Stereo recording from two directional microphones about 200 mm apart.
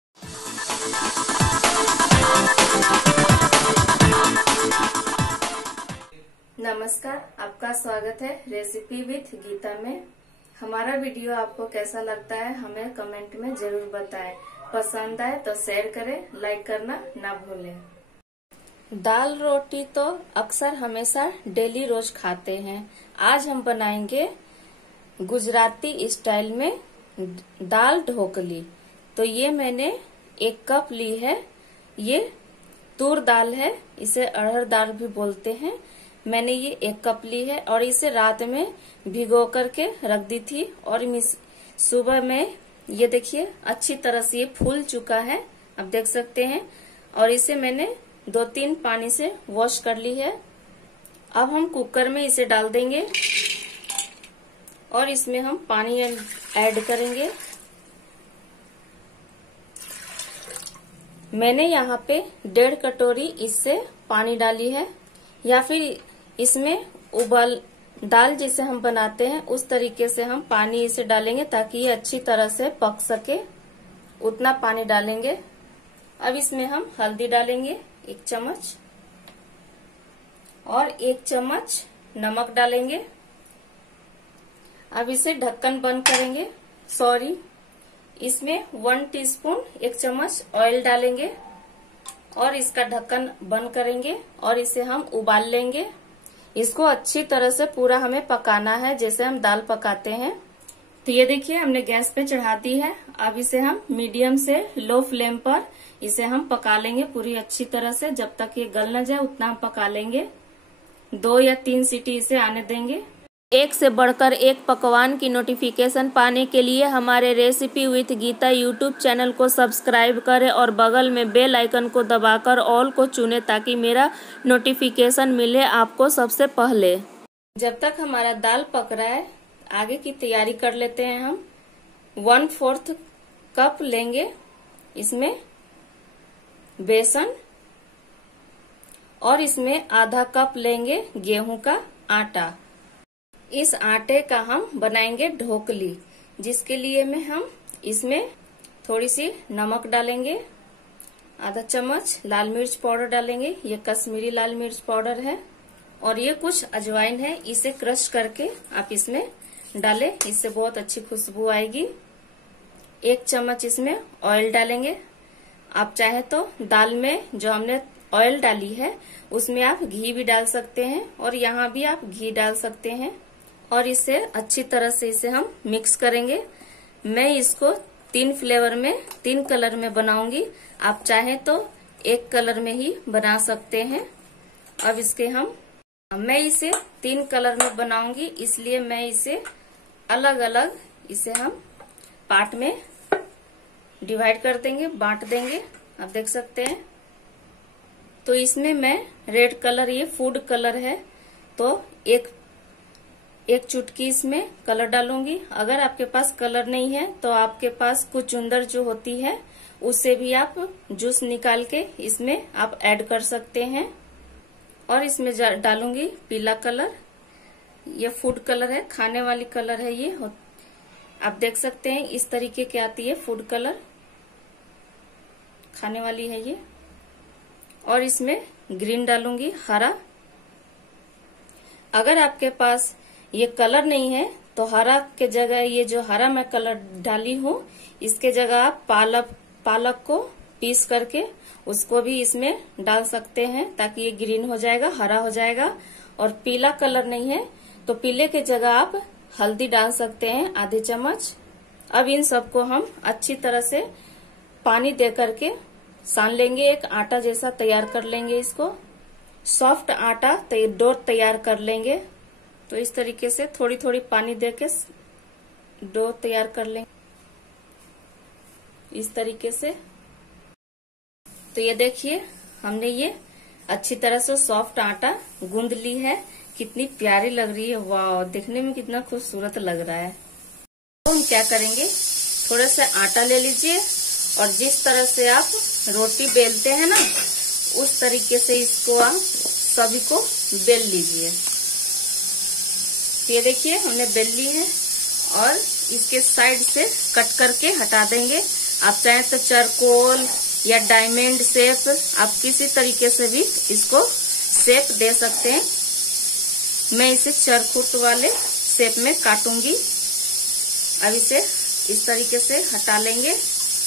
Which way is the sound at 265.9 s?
35° left (ahead or behind).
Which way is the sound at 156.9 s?
45° left (ahead or behind).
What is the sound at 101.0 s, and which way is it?
A woman's voice, 30° right (ahead or behind).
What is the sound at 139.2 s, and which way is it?
Speech, 25° left (ahead or behind).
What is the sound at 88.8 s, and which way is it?
A woman's voice, 40° left (ahead or behind).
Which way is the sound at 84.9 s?
20° left (ahead or behind).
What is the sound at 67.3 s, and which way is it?
A woman's voice, 25° left (ahead or behind).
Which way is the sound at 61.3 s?
30° left (ahead or behind).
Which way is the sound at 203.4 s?
40° left (ahead or behind).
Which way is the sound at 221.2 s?
40° left (ahead or behind).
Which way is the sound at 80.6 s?
30° left (ahead or behind).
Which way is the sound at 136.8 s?
30° left (ahead or behind).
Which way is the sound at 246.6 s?
25° left (ahead or behind).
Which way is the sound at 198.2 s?
40° left (ahead or behind).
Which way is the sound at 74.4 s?
20° left (ahead or behind).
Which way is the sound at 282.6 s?
50° left (ahead or behind).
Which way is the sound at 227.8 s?
40° left (ahead or behind).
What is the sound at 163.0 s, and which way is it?
A woman's voice, 40° left (ahead or behind).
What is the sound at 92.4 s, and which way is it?
A woman's voice, 40° left (ahead or behind).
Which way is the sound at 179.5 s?
45° left (ahead or behind).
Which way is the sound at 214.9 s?
40° left (ahead or behind).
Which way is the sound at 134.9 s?
25° left (ahead or behind).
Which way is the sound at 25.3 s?
20° left (ahead or behind).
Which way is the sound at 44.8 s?
35° left (ahead or behind).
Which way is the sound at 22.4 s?
30° left (ahead or behind).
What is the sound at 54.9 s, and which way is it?
A woman's voice, 30° left (ahead or behind).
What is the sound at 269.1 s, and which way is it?
A woman's voice, 30° left (ahead or behind).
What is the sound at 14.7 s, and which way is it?
Speech, 10° left (ahead or behind).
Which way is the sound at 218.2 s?
45° left (ahead or behind).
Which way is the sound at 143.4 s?
35° left (ahead or behind).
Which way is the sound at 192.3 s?
50° left (ahead or behind).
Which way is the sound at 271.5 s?
30° left (ahead or behind).